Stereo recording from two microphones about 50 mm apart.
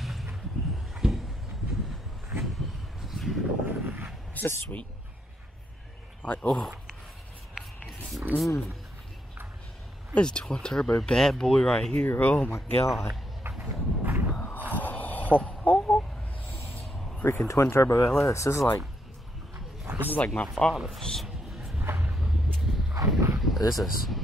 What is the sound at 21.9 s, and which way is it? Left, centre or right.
Vehicle, right.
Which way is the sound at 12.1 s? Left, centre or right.
Left.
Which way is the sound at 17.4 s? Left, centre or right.
Left.